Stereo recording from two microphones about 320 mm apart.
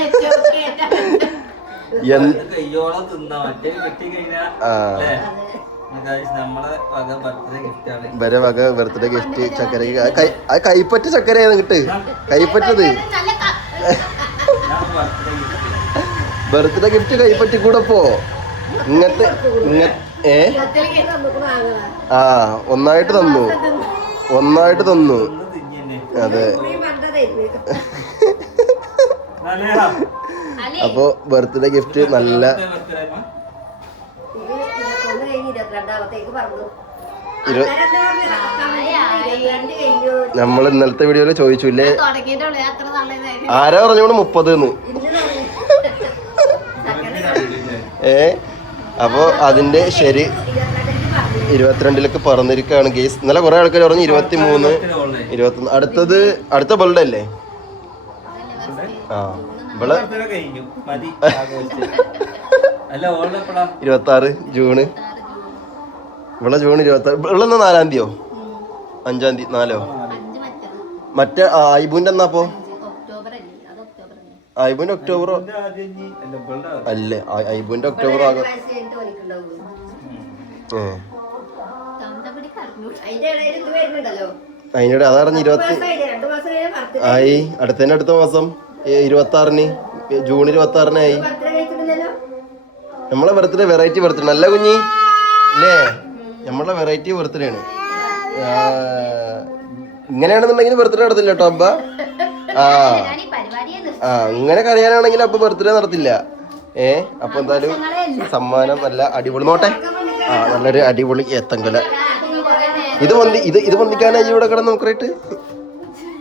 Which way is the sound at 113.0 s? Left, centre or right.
Centre.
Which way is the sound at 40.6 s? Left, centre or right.
Centre.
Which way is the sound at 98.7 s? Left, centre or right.
Centre.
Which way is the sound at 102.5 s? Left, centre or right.
Centre.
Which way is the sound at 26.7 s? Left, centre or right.
Right.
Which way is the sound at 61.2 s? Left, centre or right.
Centre.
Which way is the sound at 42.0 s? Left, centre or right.
Left.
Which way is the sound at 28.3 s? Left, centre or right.
Centre.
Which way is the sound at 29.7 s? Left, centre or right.
Centre.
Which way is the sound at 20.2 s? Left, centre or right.
Centre.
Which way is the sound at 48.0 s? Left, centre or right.
Centre.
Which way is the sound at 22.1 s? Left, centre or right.
Centre.